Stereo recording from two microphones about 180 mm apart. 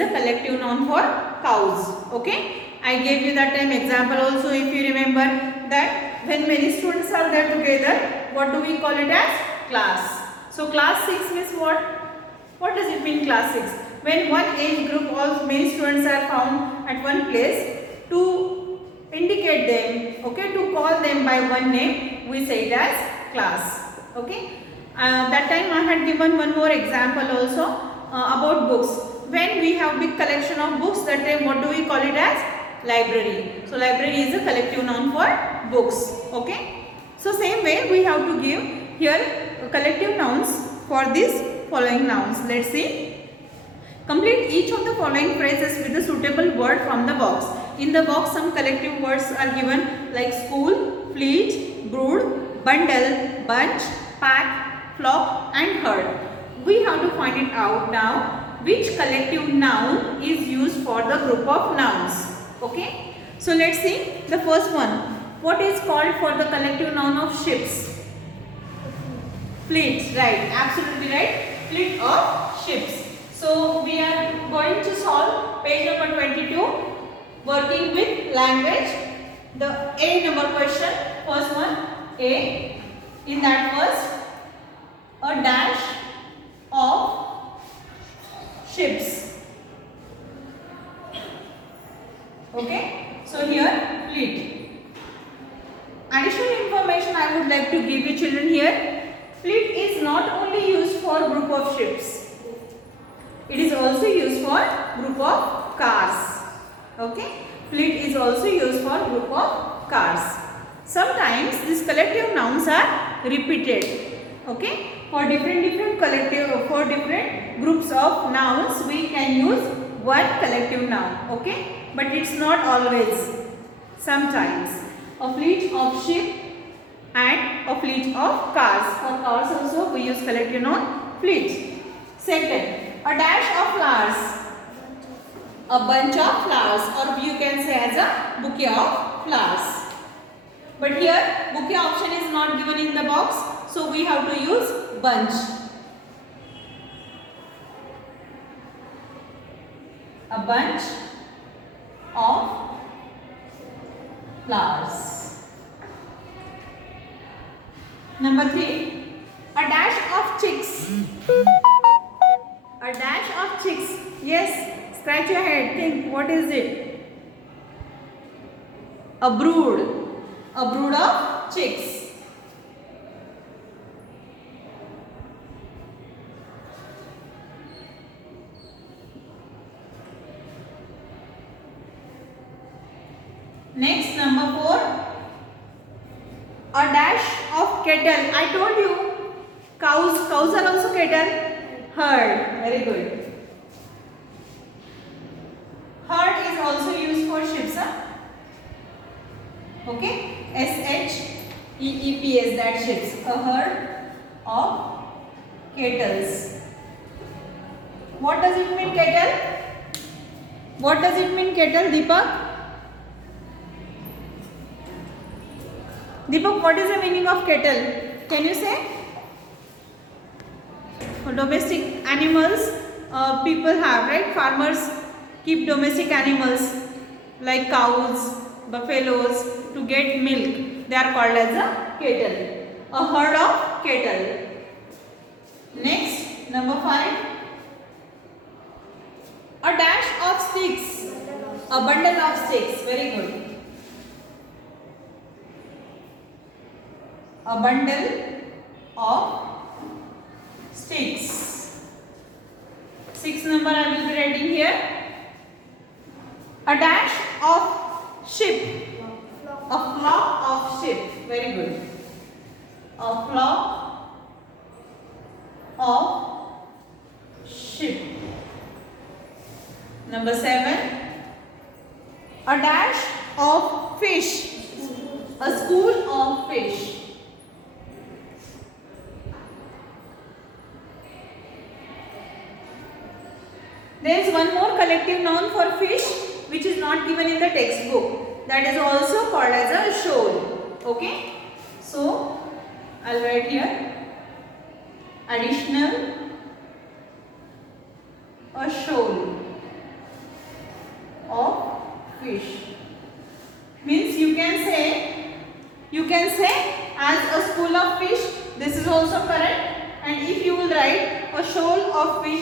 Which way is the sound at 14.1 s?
10° left (ahead or behind).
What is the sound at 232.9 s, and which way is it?
A woman's voice, centre (ahead or behind).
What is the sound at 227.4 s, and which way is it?
A woman's voice, centre (ahead or behind).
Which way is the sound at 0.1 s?
Centre (ahead or behind).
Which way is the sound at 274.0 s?
Centre (ahead or behind).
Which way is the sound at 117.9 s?
10° left (ahead or behind).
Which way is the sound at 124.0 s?
10° left (ahead or behind).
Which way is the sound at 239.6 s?
30° right (ahead or behind).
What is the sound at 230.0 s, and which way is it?
A woman's voice, centre (ahead or behind).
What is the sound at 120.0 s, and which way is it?
A woman's voice, 10° left (ahead or behind).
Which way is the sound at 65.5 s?
15° right (ahead or behind).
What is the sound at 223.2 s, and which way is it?
A woman's voice, centre (ahead or behind).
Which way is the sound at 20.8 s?
10° left (ahead or behind).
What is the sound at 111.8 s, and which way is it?
A woman's voice, centre (ahead or behind).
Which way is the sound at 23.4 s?
10° left (ahead or behind).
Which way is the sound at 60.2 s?
5° right (ahead or behind).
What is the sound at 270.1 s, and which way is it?
A woman's voice, centre (ahead or behind).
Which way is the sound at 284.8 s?
10° right (ahead or behind).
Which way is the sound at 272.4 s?
10° left (ahead or behind).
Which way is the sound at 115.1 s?
10° left (ahead or behind).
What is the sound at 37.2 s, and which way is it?
A woman's voice, centre (ahead or behind).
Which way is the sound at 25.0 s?
5° left (ahead or behind).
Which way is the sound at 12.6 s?
10° left (ahead or behind).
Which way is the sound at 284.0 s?
Centre (ahead or behind).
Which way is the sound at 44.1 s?
5° left (ahead or behind).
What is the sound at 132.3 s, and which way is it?
A woman's voice, 5° right (ahead or behind).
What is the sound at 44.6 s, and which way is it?
A woman's voice, 5° left (ahead or behind).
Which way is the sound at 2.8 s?
Centre (ahead or behind).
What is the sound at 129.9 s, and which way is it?
A woman's voice, 5° left (ahead or behind).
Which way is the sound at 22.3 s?
10° left (ahead or behind).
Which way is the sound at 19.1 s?
15° left (ahead or behind).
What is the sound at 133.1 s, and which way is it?
A woman's voice, 20° right (ahead or behind).